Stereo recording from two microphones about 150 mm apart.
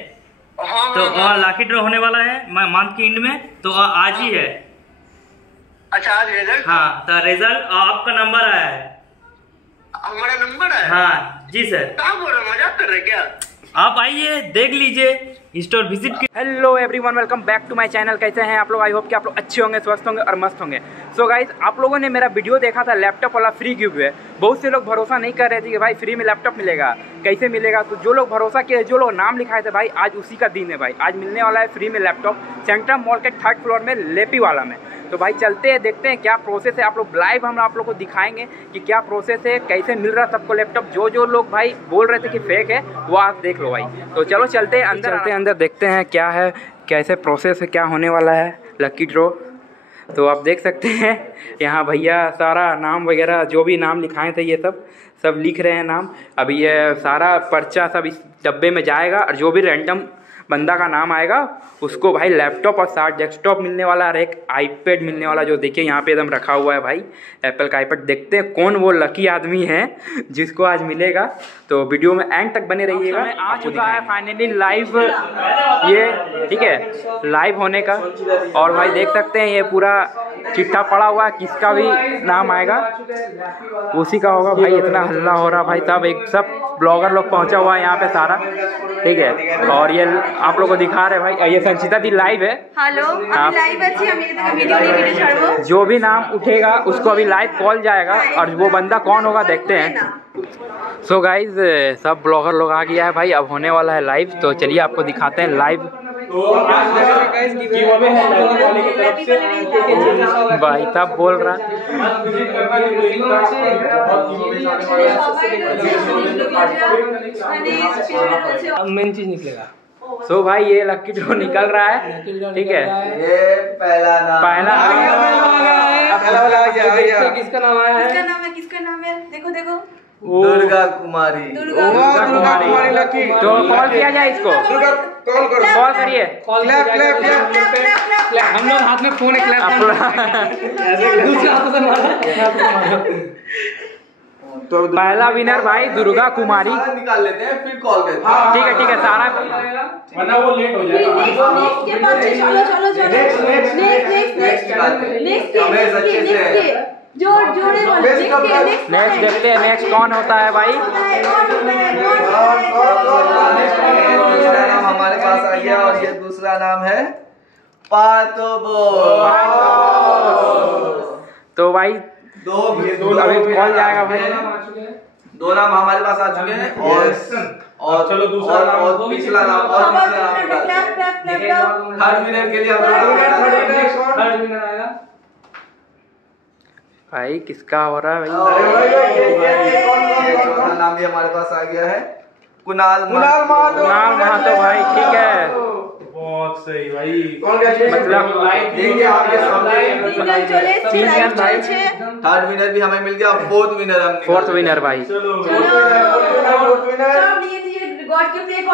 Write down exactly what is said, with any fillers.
तो Laki draw होने वाला है मंथ के एंड में, तो आज ही है। अच्छा आज रिजल्ट? हाँ तो रिजल्ट आपका नंबर आया है। हमारा नंबर है? हाँ जी सर। क्या बोल रहे, मजाक कर रहे क्या? आप आइए देख लीजिए, स्टोर विजिट की। Hello everyone, welcome back to my channel. कैसे हैं आप लोग? आई होप कि आप लोग अच्छे होंगे, स्वस्थ होंगे और मस्त होंगे। सो so गाइज, आप लोगों ने मेरा वीडियो देखा था लैपटॉप वाला फ्री गिव है। बहुत से लोग भरोसा नहीं कर रहे थे कि भाई फ्री में लैपटॉप मिलेगा, कैसे मिलेगा। तो जो लोग भरोसा किए, जो लोग नाम लिखाए थे, भाई आज उसी का दिन है। भाई आज मिलने वाला है फ्री में लैपटॉप सेंट्रम मॉल के थर्ड फ्लोर में लेपी वाला में। तो भाई चलते हैं, देखते हैं क्या प्रोसेस है। आप लोग लाइव हम आप लोग को दिखाएंगे कि क्या प्रोसेस है, कैसे मिल रहा है सबको लैपटॉप। जो जो लोग भाई बोल रहे थे कि फेक है वो आप देख लो भाई। तो चलो चलते हैं अंदर, चलते हैं अंदर, देखते हैं क्या है, कैसे प्रोसेस है, क्या होने वाला है लकी ड्रॉ। तो आप देख सकते हैं यहाँ भैया सारा नाम वगैरह जो भी नाम लिखाए थे ये सब सब लिख रहे हैं नाम। अभी ये सारा पर्चा सब इस डब्बे में जाएगा और जो भी रैंडम बंदा का नाम आएगा उसको भाई लैपटॉप और साथ डेस्कटॉप मिलने वाला और एक आईपैड मिलने वाला। जो देखिए यहाँ पे एकदम रखा हुआ है भाई एप्पल का आईपैड। देखते हैं कौन वो लकी आदमी है जिसको आज मिलेगा। तो वीडियो में एंड तक बने रहिएगा। आ चुका है फाइनली लाइव ये, ठीक है, लाइव होने का। और भाई देख सकते हैं ये पूरा चिट्ठा पड़ा हुआ है, किसका भी नाम आएगा उसी का होगा। भाई इतना हल्ला हो रहा भाई, सब एक सब ब्लॉगर लोग पहुंचा हुआ है यहाँ पे सारा, ठीक है। और ये आप लोगों को दिखा रहे भाई, ये संचिता दी लाइव है। हेलो, अभी लाइव अच्छी हम ये तक वीडियो नहीं वीडियो छोड़ो। जो भी नाम उठेगा उसको अभी लाइव कॉल जाएगा और वो बंदा कौन होगा देखते हैं। सो गाइज सब ब्लॉगर लोग आ गया है भाई, अब होने वाला है लाइव। तो चलिए आपको दिखाते हैं लाइव। भाई साहब बोल रहा मेन चीज निकलेगा। सो so भाई ये लकी ड्रॉ निकल रहा है, ठीक है। ये पहला नाम, पहला किसका नाम आया है? किसका नाम है? किसका नाम है? देखो देखो, दुर्गा कुमारी। दुर्गा कुमारी लकी। तो कॉल किया जाए इसको, कॉल करो, कॉल करिए। Clap clap clap. हम लोग हाथ में फोन है, क्लैप दूसरा हाथ से मारो। तो पहला विनर भाई दुर्गा कुमारी। निकाल लेते हैं फिर कॉल करते हैं। ठीक है ठीक है, सारा वरना वो लेट हो जाएगा। नेक्स्ट के पास चलो चलो चलो, next next next next next next जोड़ जोड़े वाले नेक्स्ट देखते हैं नेक्स्ट कौन होता है भाई। हमारे पास आ गया और ये दूसरा नाम है पातोबो। तो भाई दो अभी कॉल जाएगा भाई। दो नाम हमारे पास आ चुके हैं और और चलो दूसरा नाम और पिछला नाम और पिछला नाम थर्ड विनर के लिए थर्ड विनर आएगा भाई। किसका हो रहा है भाई? चौथा नाम भी हमारे पास आ गया है कुणाल कुणाल महातो। कुणाल महातो भाई, ठीक है, बहुत सही भाई। मतलब देखिए आपके सामने भाई थर्ड विनर भी हमें मिल गया, फोर्थ विनर हम फोर्थ विनर भाई। चलो फोर्थ विनर।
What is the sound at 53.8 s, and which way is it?
A man's voice, 15° right (ahead or behind).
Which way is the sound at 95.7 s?
15° right (ahead or behind).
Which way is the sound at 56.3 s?
5° right (ahead or behind).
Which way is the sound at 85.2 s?
10° right (ahead or behind).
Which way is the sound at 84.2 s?
5° left (ahead or behind).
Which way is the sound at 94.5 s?
45° right (ahead or behind).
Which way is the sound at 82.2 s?
10° left (ahead or behind).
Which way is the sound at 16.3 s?
Centre (ahead or behind).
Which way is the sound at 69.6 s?
10° right (ahead or behind).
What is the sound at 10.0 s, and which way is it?
A man's voice, 10° right (ahead or behind).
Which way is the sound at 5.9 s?
20° left (ahead or behind).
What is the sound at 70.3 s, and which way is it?
A man's voice, 20° right (ahead or behind).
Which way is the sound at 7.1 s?
5° right (ahead or behind).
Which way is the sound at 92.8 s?
25° right (ahead or behind).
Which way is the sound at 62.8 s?
30° right (ahead or behind).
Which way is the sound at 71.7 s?
5° right (ahead or behind).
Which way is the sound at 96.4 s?
35° right (ahead or behind).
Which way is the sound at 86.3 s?
10° right (ahead or behind).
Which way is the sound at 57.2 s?
25° right (ahead or behind).